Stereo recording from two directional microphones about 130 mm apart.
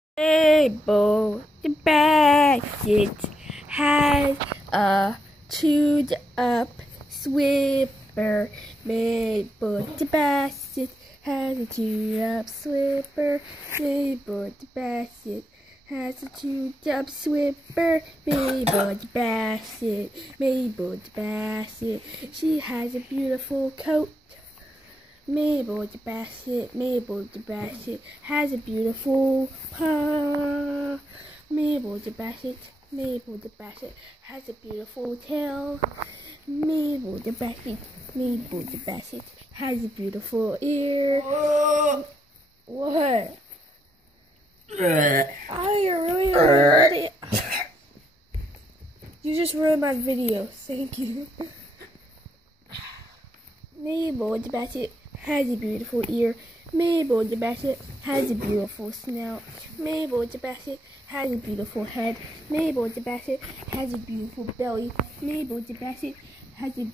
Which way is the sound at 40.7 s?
45° right (ahead or behind).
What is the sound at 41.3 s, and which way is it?
Music, 75° right (ahead or behind).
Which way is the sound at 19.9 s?
15° right (ahead or behind).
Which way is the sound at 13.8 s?
10° right (ahead or behind).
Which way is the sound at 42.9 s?
50° right (ahead or behind).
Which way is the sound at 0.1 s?
5° left (ahead or behind).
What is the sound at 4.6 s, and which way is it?
Speech, centre (ahead or behind).